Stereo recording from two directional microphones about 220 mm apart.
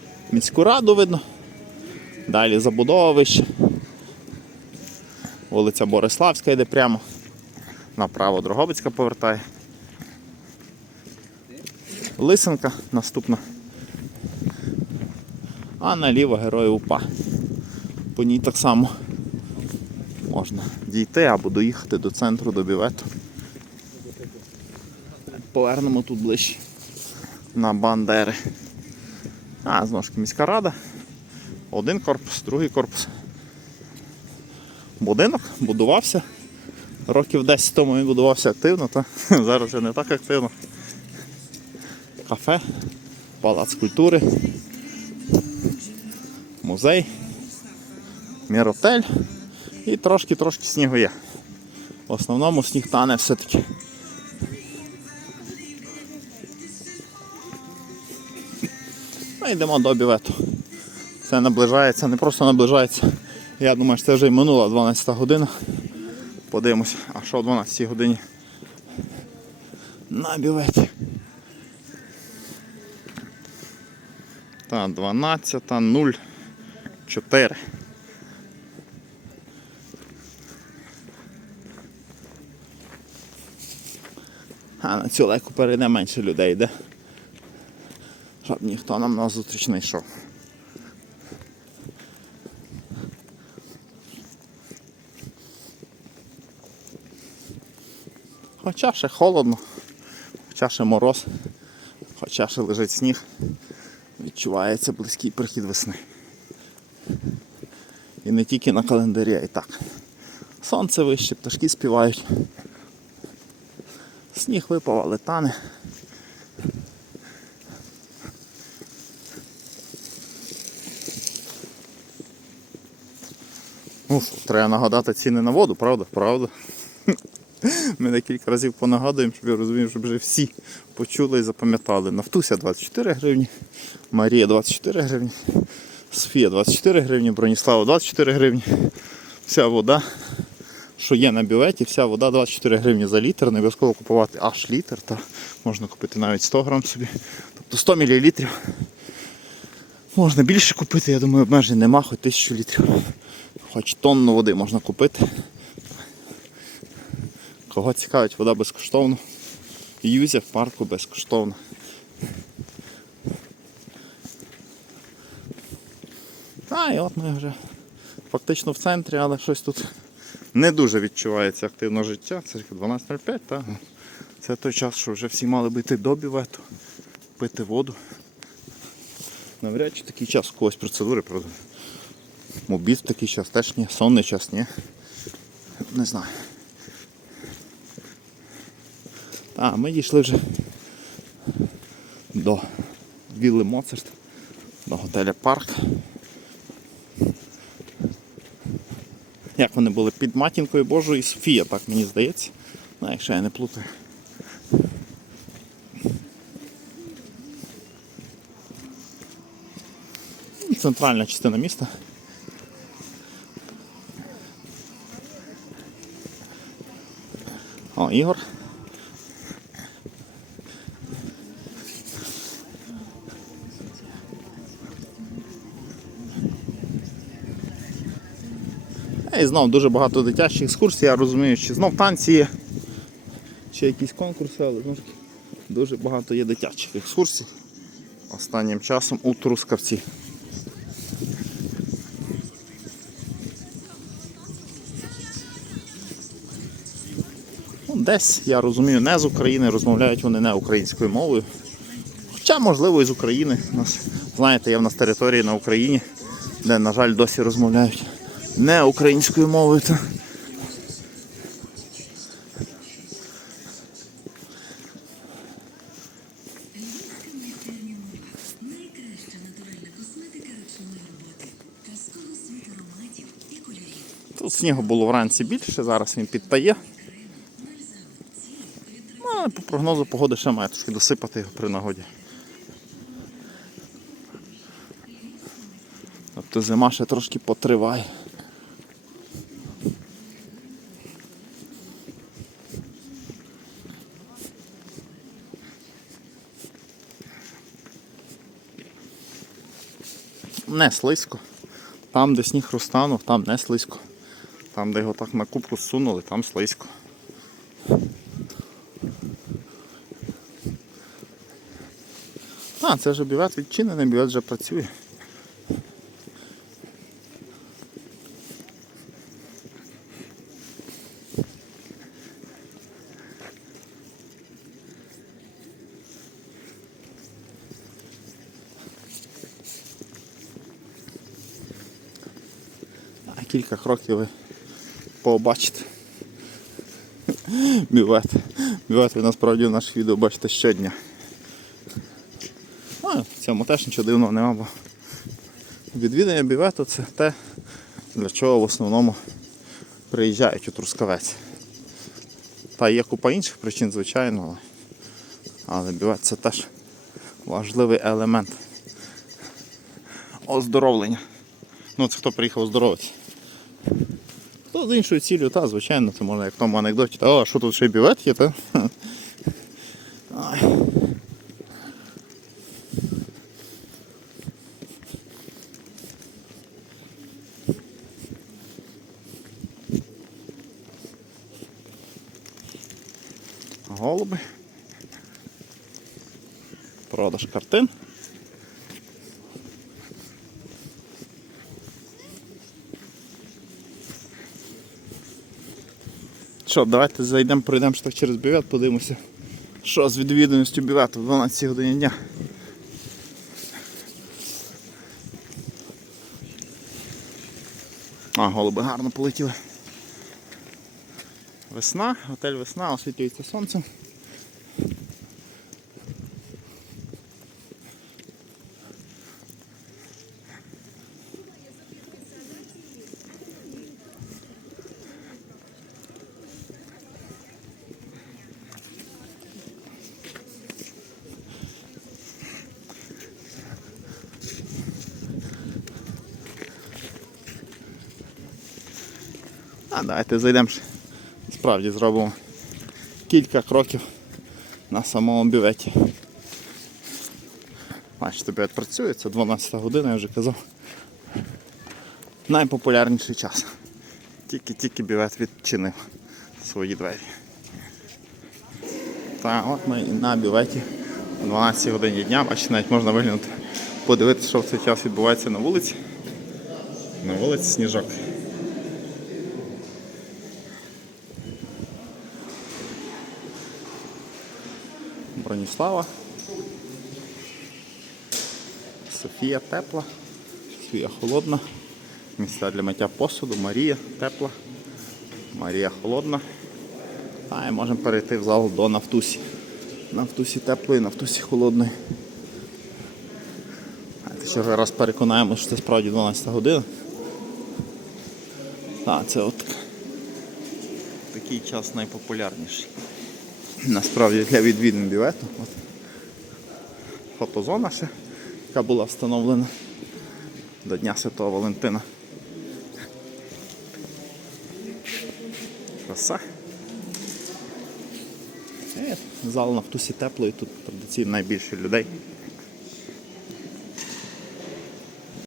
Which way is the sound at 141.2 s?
35° right (ahead or behind).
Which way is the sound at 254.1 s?
25° right (ahead or behind).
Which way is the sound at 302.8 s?
Centre (ahead or behind).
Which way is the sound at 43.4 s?
40° right (ahead or behind).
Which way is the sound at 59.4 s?
25° right (ahead or behind).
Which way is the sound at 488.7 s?
35° right (ahead or behind).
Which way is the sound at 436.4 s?
5° right (ahead or behind).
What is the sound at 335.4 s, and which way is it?
Speech, 40° right (ahead or behind).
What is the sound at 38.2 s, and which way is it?
Speech, 20° right (ahead or behind).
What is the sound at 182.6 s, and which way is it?
Speech, 20° right (ahead or behind).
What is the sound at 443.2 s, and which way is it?
A man's voice, 30° right (ahead or behind).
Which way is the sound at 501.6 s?
10° right (ahead or behind).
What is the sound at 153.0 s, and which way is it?
Speech, 35° right (ahead or behind).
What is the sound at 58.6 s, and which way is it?
Music, 30° right (ahead or behind).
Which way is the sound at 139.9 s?
20° right (ahead or behind).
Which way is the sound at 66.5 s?
10° right (ahead or behind).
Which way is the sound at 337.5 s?
25° right (ahead or behind).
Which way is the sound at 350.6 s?
Centre (ahead or behind).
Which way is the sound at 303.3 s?
25° right (ahead or behind).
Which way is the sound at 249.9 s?
30° right (ahead or behind).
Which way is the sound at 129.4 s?
10° left (ahead or behind).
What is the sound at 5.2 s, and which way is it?
Speech, 30° right (ahead or behind).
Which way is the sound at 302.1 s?
30° right (ahead or behind).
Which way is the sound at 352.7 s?
5° right (ahead or behind).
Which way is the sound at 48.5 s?
15° right (ahead or behind).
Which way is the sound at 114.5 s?
20° right (ahead or behind).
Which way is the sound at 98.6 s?
30° right (ahead or behind).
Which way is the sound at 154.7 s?
35° right (ahead or behind).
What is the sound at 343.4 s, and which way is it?
Speech, 35° right (ahead or behind).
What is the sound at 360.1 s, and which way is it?
Speech, 10° right (ahead or behind).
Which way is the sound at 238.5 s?
15° right (ahead or behind).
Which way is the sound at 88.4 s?
30° right (ahead or behind).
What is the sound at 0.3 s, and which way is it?
Speech, 35° right (ahead or behind).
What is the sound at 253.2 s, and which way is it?
Speech, 5° left (ahead or behind).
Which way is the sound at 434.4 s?
50° left (ahead or behind).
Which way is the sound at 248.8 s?
5° right (ahead or behind).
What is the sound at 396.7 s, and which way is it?
Speech, 20° right (ahead or behind).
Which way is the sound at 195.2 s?
20° right (ahead or behind).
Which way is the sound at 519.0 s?
35° right (ahead or behind).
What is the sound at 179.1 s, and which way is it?
Speech, 45° right (ahead or behind).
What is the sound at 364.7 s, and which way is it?
Speech, 45° right (ahead or behind).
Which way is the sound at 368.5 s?
25° right (ahead or behind).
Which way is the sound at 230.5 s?
40° right (ahead or behind).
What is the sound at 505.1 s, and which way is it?
Speech, 15° right (ahead or behind).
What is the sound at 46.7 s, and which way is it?
Speech, 40° right (ahead or behind).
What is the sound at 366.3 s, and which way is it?
Speech, 20° right (ahead or behind).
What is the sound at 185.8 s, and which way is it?
Speech, 15° right (ahead or behind).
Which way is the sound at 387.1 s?
35° right (ahead or behind).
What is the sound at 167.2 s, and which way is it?
Speech, 30° right (ahead or behind).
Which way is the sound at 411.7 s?
5° right (ahead or behind).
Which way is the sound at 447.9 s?
20° right (ahead or behind).